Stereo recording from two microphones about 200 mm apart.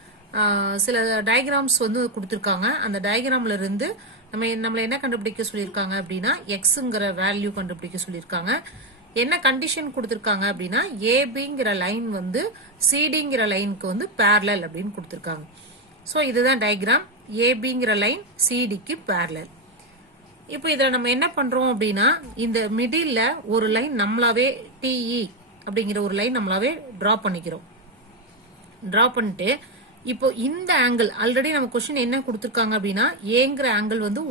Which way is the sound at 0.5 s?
60° right (ahead or behind).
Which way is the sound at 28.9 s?
60° right (ahead or behind).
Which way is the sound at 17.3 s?
60° right (ahead or behind).